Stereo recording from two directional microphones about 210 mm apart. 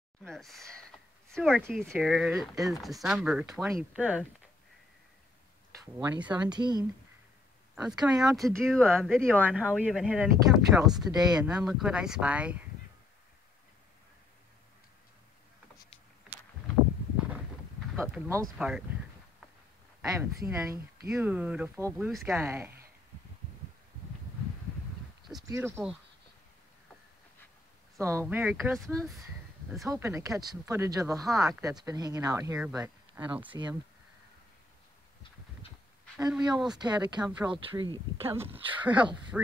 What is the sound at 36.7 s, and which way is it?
Speech, 20° right (ahead or behind).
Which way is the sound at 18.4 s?
Centre (ahead or behind).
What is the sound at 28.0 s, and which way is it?
Speech, 15° right (ahead or behind).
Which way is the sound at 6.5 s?
20° right (ahead or behind).